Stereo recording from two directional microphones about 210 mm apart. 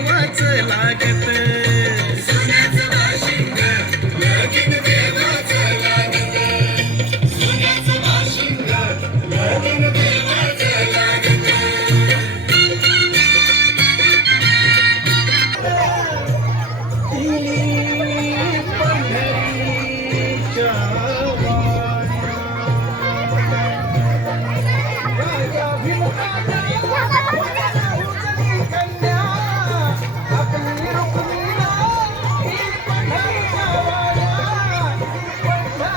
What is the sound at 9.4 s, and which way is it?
Music, 15° right (ahead or behind).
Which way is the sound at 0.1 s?
55° right (ahead or behind).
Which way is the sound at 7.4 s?
30° right (ahead or behind).